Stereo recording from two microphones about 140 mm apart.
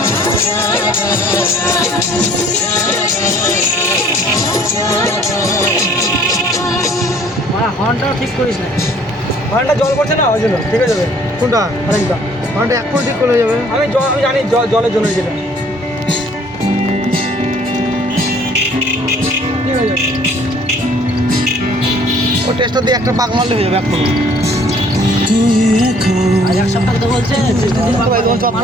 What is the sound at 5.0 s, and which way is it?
Music, 20° left (ahead or behind).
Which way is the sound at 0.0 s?
15° left (ahead or behind).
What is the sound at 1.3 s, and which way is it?
Speech, 15° left (ahead or behind).